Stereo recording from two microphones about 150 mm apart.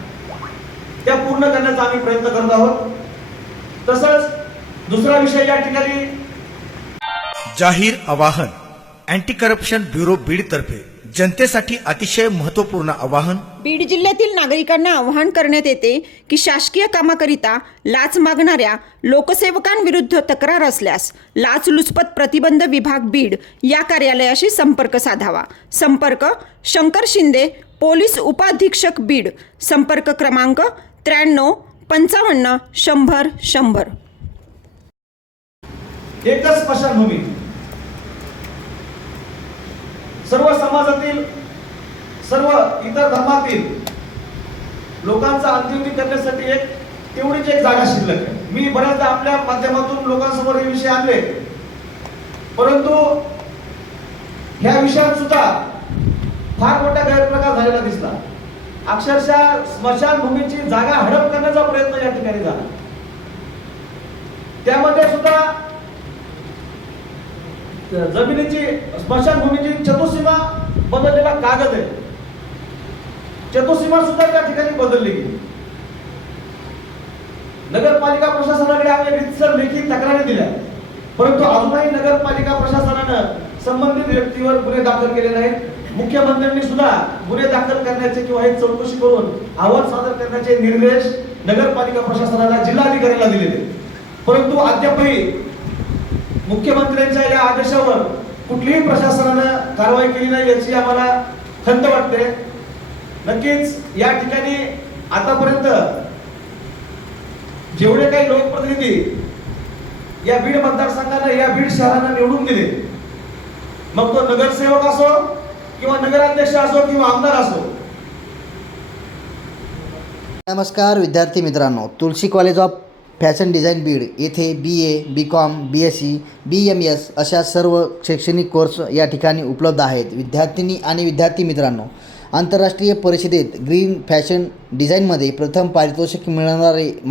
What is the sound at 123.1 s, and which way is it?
Speech, 15° left (ahead or behind).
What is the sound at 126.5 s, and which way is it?
Speech, 30° left (ahead or behind).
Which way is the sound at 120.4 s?
30° left (ahead or behind).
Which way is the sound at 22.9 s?
90° left.